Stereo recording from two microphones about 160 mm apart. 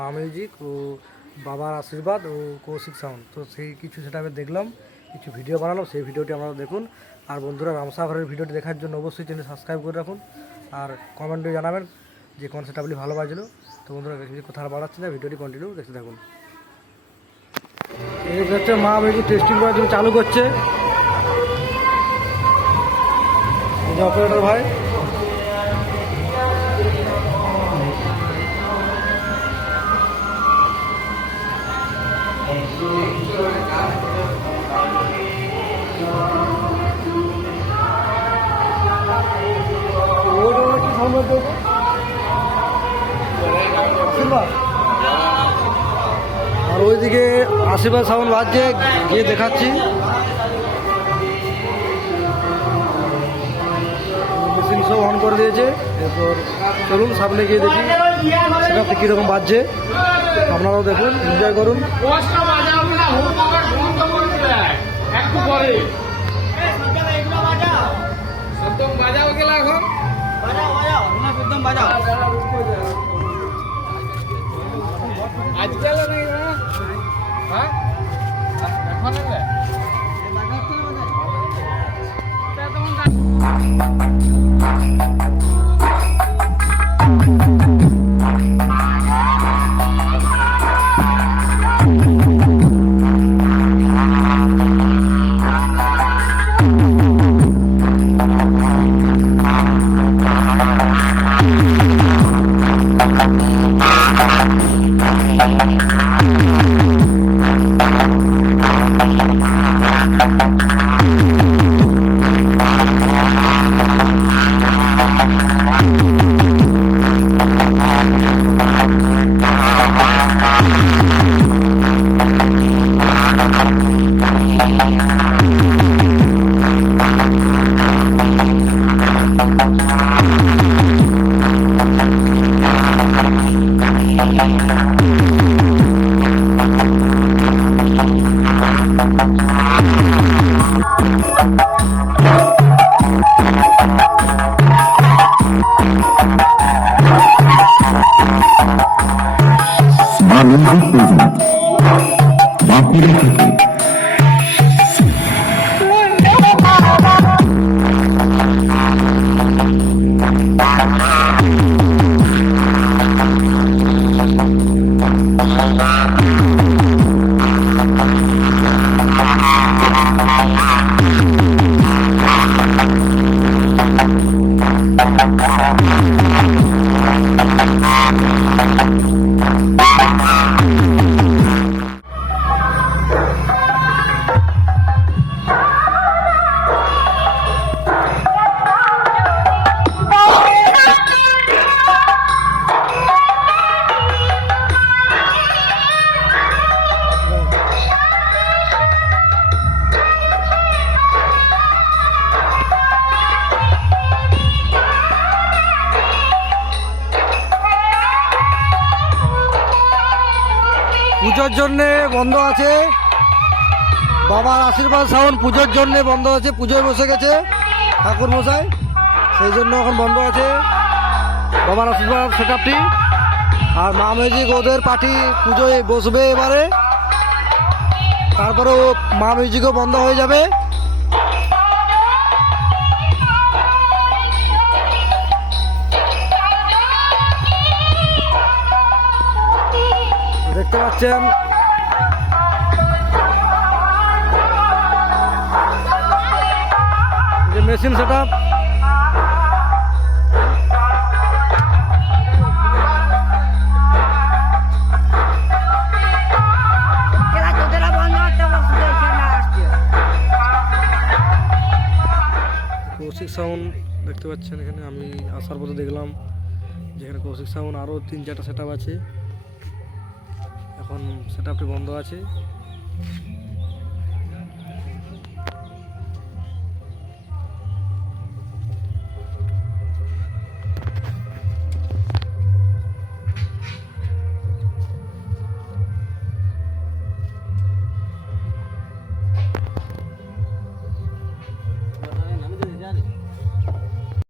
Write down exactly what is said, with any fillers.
Music ও বাবার আশীর্বাদ ও Kaushik sound. তো সেই কিছু সেটা আমি দেখলাম, কিছু ভিডিও বানালাম, সেই ভিডিওটি আপনারা দেখুন। আর বন্ধুরা রামসাগরের ভিডিওটি দেখার জন্য অবশ্যই চ্যানেল সাবস্ক্রাইব করে রাখুন আর কমেন্টে জানাবেন যে কোন সেটআপটি ভালো বাজলো। তো বন্ধুরা কিছু কথা বাড়াচ্ছি না, ভিডিওটি কন্টিনিউ দেখতে থাকুন। এই হচ্ছে মা মিউজিক টেস্টিং করার জন্য চালু করছে অপারেটর ভাই। আর ওইদিকে আশীর্বাদ সাউন্ড বাজছে, গিয়ে দেখাচ্ছি। মেশিন সব অন করে দিয়েছে। এরপর চলুন সামনে গিয়ে দেখি সেটা কীরকম বাজছে, আপনারাও দেখুন, এনজয় করুন। পুজোর জন্যে বন্ধ আছে, বাবার আশীর্বাদ সাউন্ড পুজোর জন্যে বন্ধ আছে। পুজোয় বসে গেছে ঠাকুর মশাই, সেই জন্য এখন বন্ধ আছে বাবার আশীর্বাদ সেটআপটি। আর মা মিউজিক ওদের পার্টি পুজোয় বসবে এবারে, তারপরে ও মা মিউজিকও বন্ধ হয়ে যাবে। দেখতে পাচ্ছেন যে মেশিন সেটআপ। কৌশিক সাউন্ড দেখতে পাচ্ছেন এখানে, আমি আসার পথে দেখলাম যেখানে কৌশিক সাউন্ড আরও তিন চারটা সেটআপ আছে। এখন সেটআপটি বন্ধ আছে।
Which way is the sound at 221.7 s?
10° right (ahead or behind).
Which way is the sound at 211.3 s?
Centre (ahead or behind).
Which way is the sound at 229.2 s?
15° right (ahead or behind).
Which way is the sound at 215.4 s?
40° right (ahead or behind).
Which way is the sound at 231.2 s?
40° right (ahead or behind).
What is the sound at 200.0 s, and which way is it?
Music, 25° right (ahead or behind).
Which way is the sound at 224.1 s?
25° right (ahead or behind).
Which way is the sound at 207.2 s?
20° right (ahead or behind).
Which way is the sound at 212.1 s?
25° right (ahead or behind).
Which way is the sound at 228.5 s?
30° right (ahead or behind).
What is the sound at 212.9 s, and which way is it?
Music, 40° right (ahead or behind).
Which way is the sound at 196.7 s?
45° right (ahead or behind).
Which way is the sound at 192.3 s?
20° left (ahead or behind).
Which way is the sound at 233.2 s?
55° right (ahead or behind).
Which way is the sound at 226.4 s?
15° right (ahead or behind).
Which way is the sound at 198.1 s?
25° right (ahead or behind).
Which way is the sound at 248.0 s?
Centre (ahead or behind).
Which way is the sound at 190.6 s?
85° left.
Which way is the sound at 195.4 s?
75° left (ahead or behind).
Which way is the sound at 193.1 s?
5° right (ahead or behind).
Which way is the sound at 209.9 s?
25° right (ahead or behind).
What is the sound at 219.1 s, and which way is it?
Music, 40° right (ahead or behind).